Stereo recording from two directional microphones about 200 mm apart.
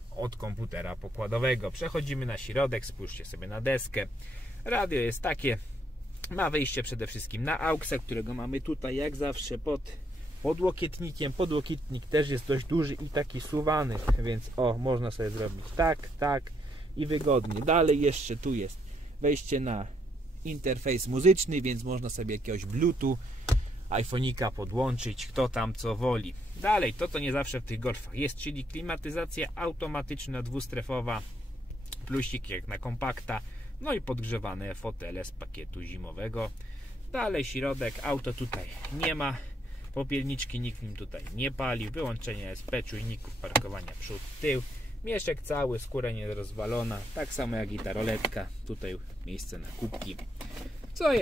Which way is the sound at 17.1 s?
30° right (ahead or behind).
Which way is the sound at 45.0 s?
10° left (ahead or behind).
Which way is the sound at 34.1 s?
10° left (ahead or behind).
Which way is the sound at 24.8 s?
5° right (ahead or behind).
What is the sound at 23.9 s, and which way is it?
Speech, 30° right (ahead or behind).